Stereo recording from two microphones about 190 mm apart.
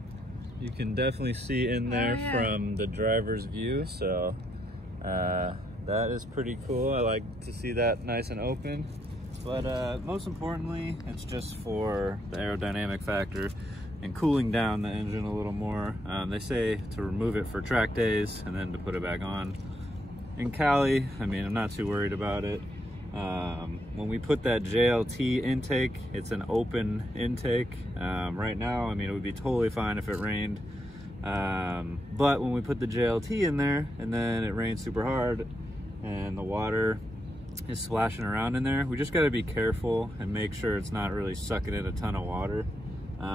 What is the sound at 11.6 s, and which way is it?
Speech, 15° right (ahead or behind).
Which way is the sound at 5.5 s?
35° right (ahead or behind).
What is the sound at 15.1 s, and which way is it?
Speech, 15° right (ahead or behind).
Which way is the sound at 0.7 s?
60° right (ahead or behind).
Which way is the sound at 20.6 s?
Centre (ahead or behind).